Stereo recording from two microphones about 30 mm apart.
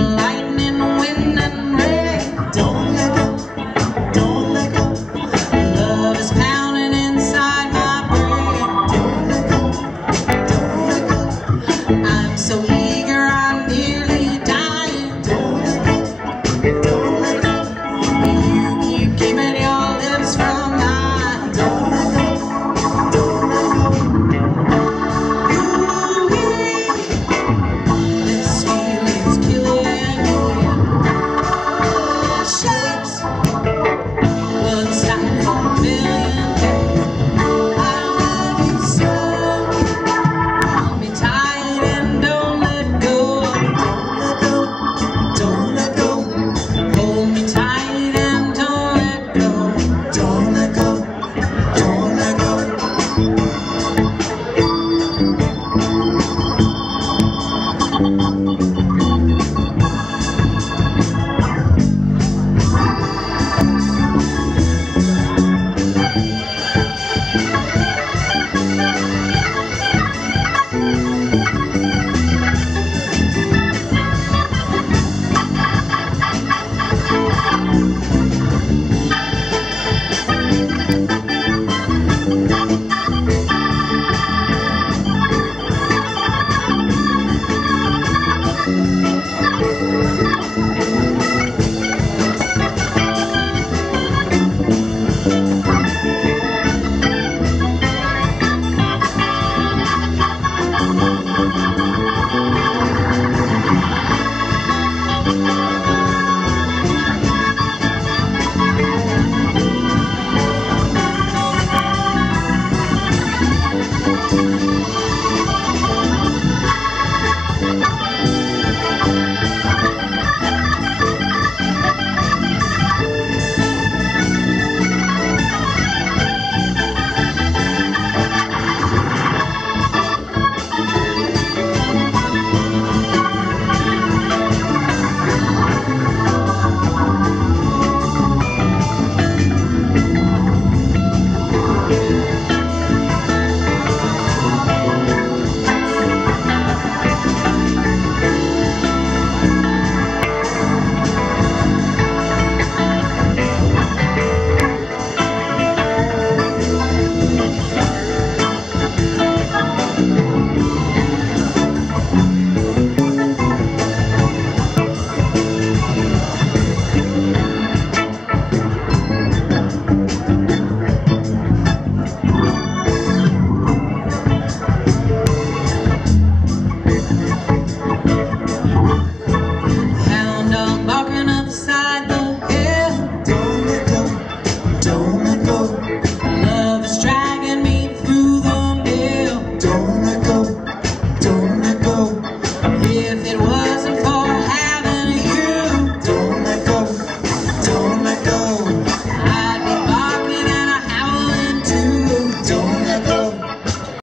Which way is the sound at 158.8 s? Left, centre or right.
Centre.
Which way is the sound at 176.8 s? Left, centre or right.
Centre.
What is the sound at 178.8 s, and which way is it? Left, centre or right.
Organ, centre.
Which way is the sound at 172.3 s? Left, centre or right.
Centre.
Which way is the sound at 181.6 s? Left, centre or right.
Centre.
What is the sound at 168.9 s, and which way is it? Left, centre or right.
Music, centre.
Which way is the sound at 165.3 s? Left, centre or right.
Centre.